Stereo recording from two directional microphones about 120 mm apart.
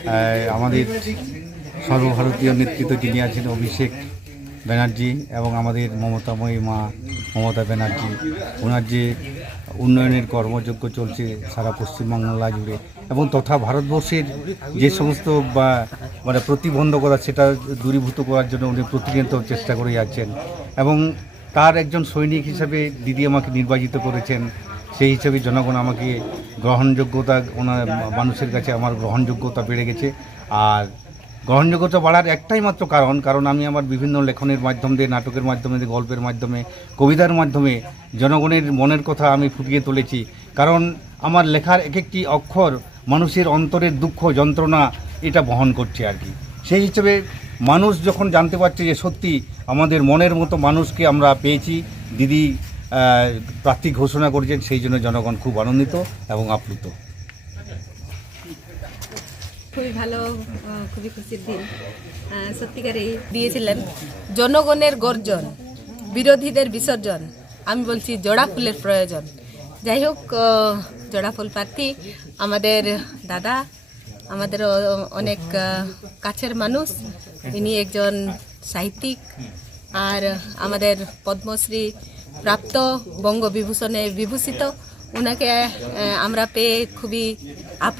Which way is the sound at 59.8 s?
65° left (ahead or behind).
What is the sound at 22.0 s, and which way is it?
A man's voice, 30° right (ahead or behind).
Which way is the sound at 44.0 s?
45° right (ahead or behind).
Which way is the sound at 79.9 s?
10° right (ahead or behind).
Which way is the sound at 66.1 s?
Centre (ahead or behind).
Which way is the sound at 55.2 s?
5° right (ahead or behind).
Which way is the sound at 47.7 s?
55° right (ahead or behind).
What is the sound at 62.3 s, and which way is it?
A woman's voice, 60° left (ahead or behind).